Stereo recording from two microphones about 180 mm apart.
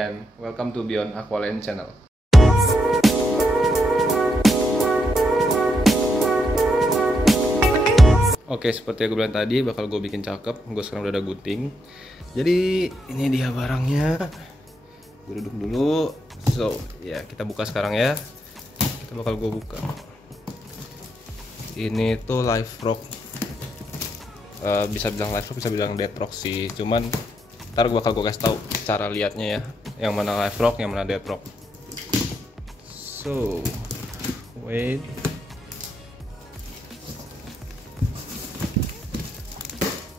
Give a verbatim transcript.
And welcome to Beyond Aqualand channel. Oke, seperti yang gue bilang tadi, bakal gue bikin cakep. Gue sekarang udah ada gunting. Jadi ini dia barangnya. Gue duduk dulu. So ya, kita buka sekarang ya. Kita bakal gue buka. Ini tuh live rock. Uh, bisa bilang live rock, bisa bilang dead rock sih. Cuman ntar gue bakal gue kasih tahu cara liatnya ya, yang mana live rock, yang mana dead rock. So wait,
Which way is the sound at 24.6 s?
15° left (ahead or behind).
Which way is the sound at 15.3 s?
Centre (ahead or behind).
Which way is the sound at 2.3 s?
Centre (ahead or behind).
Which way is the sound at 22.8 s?
30° left (ahead or behind).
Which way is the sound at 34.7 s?
10° right (ahead or behind).